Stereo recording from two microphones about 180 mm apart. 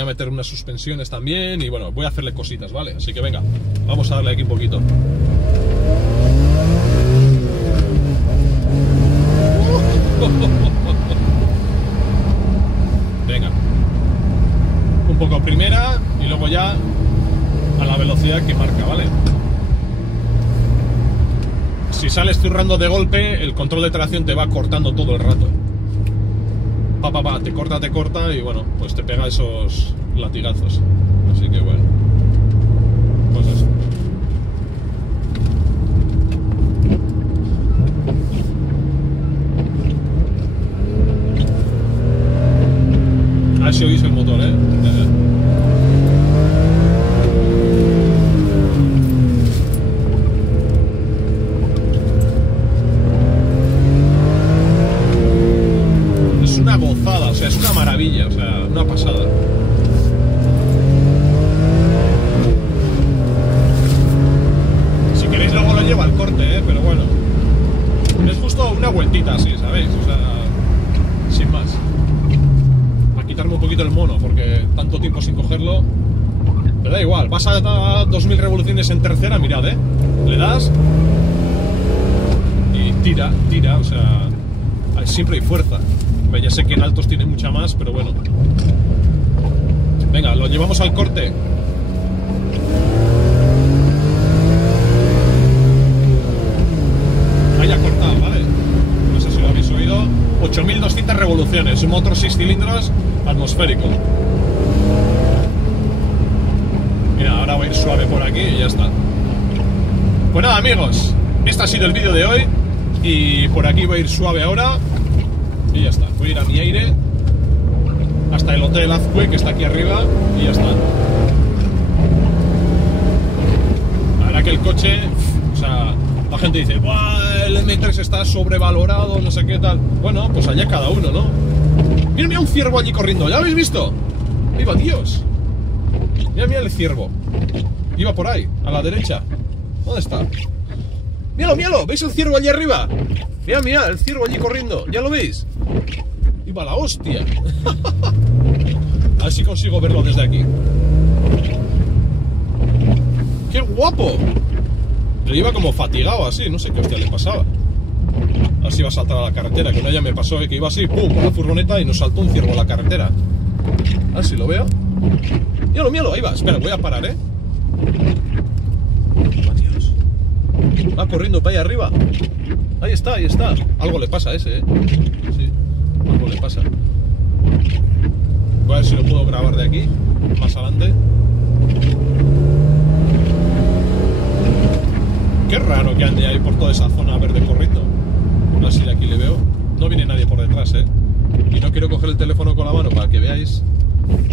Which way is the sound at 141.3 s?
45° right (ahead or behind).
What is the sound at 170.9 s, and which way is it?
Speech, 30° right (ahead or behind).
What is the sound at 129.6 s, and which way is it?
Speech, 30° right (ahead or behind).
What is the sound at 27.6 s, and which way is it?
Speech, 30° right (ahead or behind).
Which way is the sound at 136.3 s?
35° right (ahead or behind).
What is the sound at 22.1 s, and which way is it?
Speech, 30° right (ahead or behind).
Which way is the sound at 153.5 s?
35° right (ahead or behind).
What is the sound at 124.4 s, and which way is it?
Speech, 30° right (ahead or behind).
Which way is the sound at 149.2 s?
40° right (ahead or behind).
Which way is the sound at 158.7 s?
40° right (ahead or behind).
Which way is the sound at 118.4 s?
30° right (ahead or behind).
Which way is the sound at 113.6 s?
35° right (ahead or behind).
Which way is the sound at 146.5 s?
40° right (ahead or behind).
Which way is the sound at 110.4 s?
30° right (ahead or behind).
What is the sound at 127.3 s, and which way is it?
Speech, 35° right (ahead or behind).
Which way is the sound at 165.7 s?
30° right (ahead or behind).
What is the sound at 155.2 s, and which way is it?
Speech, 35° right (ahead or behind).